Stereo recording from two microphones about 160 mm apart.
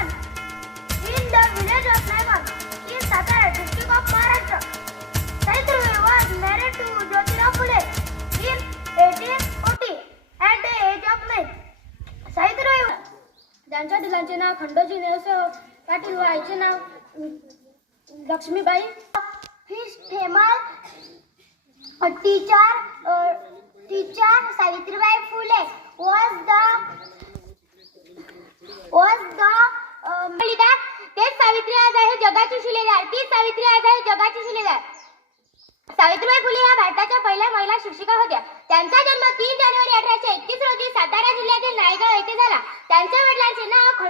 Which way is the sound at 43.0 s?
50° right (ahead or behind).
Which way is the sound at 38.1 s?
50° right (ahead or behind).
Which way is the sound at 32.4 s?
50° right (ahead or behind).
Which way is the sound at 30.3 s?
50° right (ahead or behind).